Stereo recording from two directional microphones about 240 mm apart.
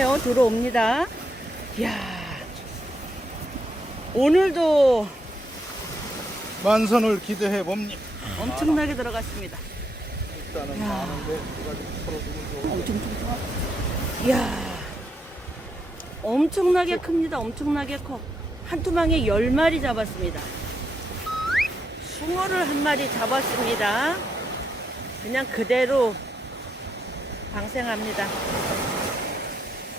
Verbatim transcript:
들어옵니다. 이야, 오늘도 만선을 기대해 봅니다. 엄청나게 들어갔습니다. 일단은 많은데 누가 좀 풀어주면 좋아. 엄청 좋아. 이야, 엄청나게 큽니다. 엄청나게 커. 한 투망에 열 마리 잡았습니다. 숭어를 한 마리 잡았습니다. 그냥 그대로 방생합니다.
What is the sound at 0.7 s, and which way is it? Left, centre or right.
Speech, centre.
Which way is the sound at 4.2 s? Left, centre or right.
Centre.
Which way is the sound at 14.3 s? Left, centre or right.
Centre.